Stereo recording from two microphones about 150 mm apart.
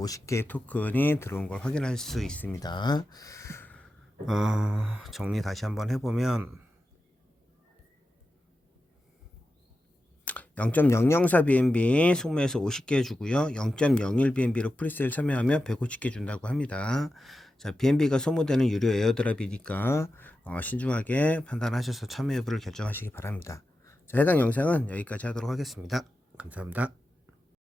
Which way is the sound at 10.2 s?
10° left (ahead or behind).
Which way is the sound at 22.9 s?
15° left (ahead or behind).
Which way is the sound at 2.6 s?
30° left (ahead or behind).